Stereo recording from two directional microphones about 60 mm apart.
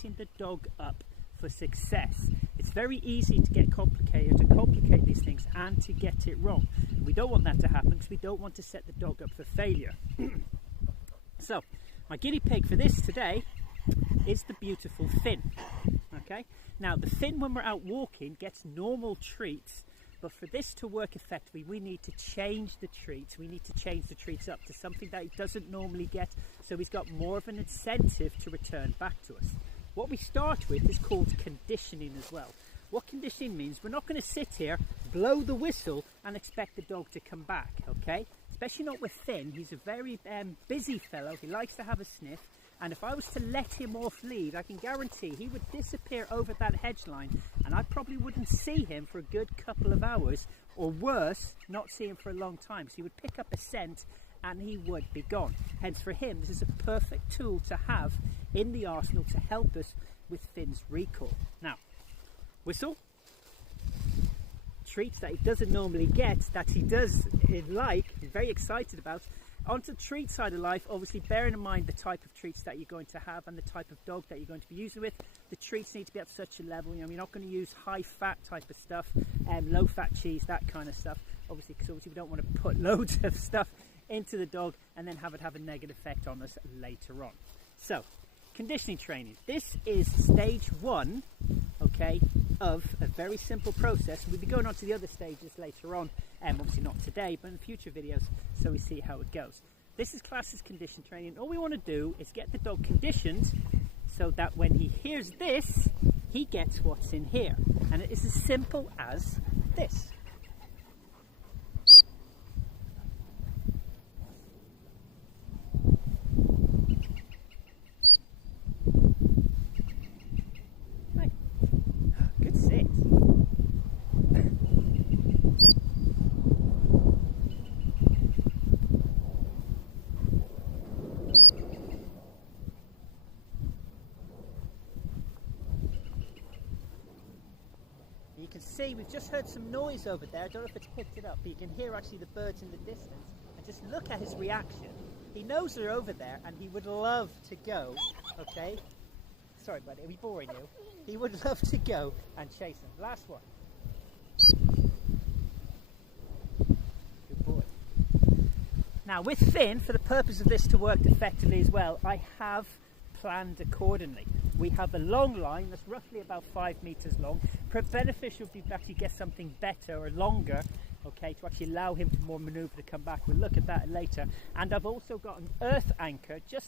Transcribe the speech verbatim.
setting the dog up for success. It's very easy to get complicated, to complicate these things and to get it wrong. And we don't want that to happen because we don't want to set the dog up for failure. So, my guinea pig for this today is the beautiful Finn. Okay, now the Finn, when we're out walking, gets normal treats, but for this to work effectively, we need to change the treats. We need to change the treats up to something that he doesn't normally get, so he's got more of an incentive to return back to us. What we start with is called conditioning as well. What conditioning means, we're not going to sit here, blow the whistle and expect the dog to come back, okay? Especially not with Finn. He's a very um, busy fellow. He likes to have a sniff. And if I was to let him off lead, I can guarantee he would disappear over that hedge line, and I probably wouldn't see him for a good couple of hours, or worse, not see him for a long time. So he would pick up a scent and he would be gone. Hence for him, this is a perfect tool to have in the arsenal to help us with Finn's recall. Now, whistle, treats that he doesn't normally get, that he does like, he's very excited about. Onto the treat side of life, obviously bearing in mind the type of treats that you're going to have and the type of dog that you're going to be using with. The treats need to be at such a level, you know, you're not going to use high fat type of stuff, um, low fat cheese, that kind of stuff, obviously, because obviously we don't want to put loads of stuff into the dog and then have it have a negative effect on us later on. So, conditioning training. This is stage one, okay, of a very simple process. We'll be going on to the other stages later on, um, obviously not today, but in future videos, so we see how it goes. This is classed as condition training. All we want to do is get the dog conditioned so that when he hears this, he gets what's in here. And it is as simple as this. You can see we've just heard some noise over there. I don't know if it's picked it up, but you can hear actually the birds in the distance. And just look at his reaction. He knows they're over there and he would love to go, okay? Sorry buddy, are we boring you? He would love to go and chase them. Last one. Good boy. Now with Finn, for the purpose of this to work effectively as well, I have planned accordingly. We have a long line that's roughly about five meters long. Beneficial would be to actually get something better or longer, okay, to actually allow him to more maneuver to come back. We'll look at that later. And I've also got an earth anchor just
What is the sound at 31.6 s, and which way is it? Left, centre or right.
Speech, left.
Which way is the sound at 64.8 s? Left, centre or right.
Left.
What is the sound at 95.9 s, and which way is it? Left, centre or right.
Speech, left.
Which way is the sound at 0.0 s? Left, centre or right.
Left.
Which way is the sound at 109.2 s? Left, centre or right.
Left.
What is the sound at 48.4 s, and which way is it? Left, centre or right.
Speech, left.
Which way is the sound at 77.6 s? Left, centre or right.
Left.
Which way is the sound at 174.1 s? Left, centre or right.
Centre.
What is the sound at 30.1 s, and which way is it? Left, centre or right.
Speech, left.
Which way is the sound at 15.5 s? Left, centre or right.
Centre.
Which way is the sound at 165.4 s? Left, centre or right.
Centre.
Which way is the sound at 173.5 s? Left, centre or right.
Centre.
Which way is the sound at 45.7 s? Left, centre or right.
Left.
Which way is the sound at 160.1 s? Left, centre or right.
Left.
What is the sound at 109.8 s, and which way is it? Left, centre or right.
Speech, left.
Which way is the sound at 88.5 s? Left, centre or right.
Left.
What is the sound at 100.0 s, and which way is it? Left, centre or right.
Speech, left.